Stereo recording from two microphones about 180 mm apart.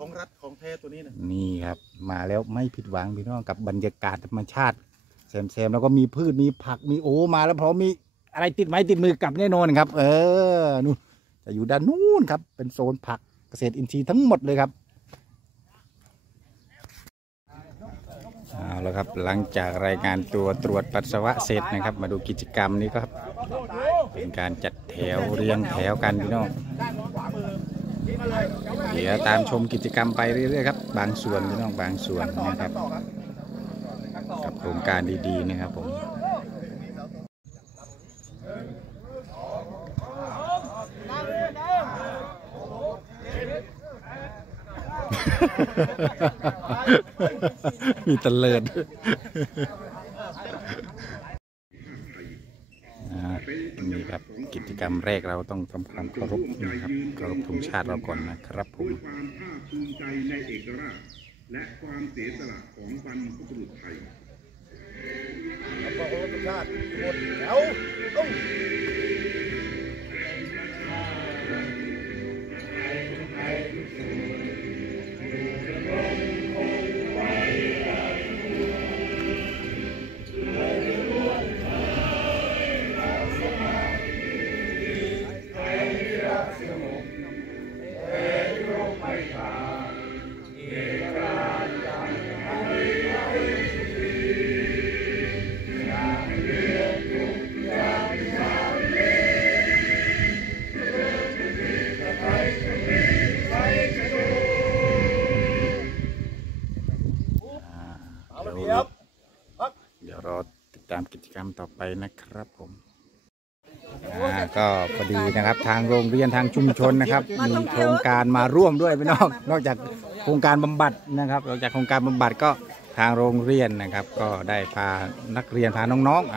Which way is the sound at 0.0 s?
5° right (ahead or behind).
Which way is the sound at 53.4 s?
75° right (ahead or behind).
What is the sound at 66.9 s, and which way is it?
Music, 75° right (ahead or behind).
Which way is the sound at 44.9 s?
5° left (ahead or behind).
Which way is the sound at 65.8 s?
70° right (ahead or behind).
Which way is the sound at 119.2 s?
10° right (ahead or behind).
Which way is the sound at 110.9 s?
5° left (ahead or behind).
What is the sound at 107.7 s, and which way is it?
Roaring cats, 10° right (ahead or behind).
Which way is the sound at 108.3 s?
5° left (ahead or behind).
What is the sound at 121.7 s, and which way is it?
A man's voice, centre (ahead or behind).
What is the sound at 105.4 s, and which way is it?
Train, 50° right (ahead or behind).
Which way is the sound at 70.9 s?
75° right (ahead or behind).